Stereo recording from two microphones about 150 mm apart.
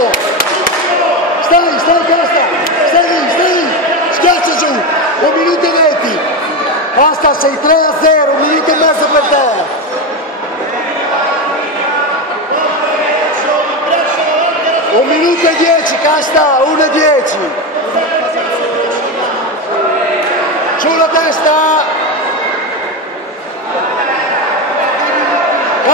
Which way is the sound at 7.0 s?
70° left (ahead or behind).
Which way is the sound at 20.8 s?
65° left (ahead or behind).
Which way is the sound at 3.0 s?
65° left (ahead or behind).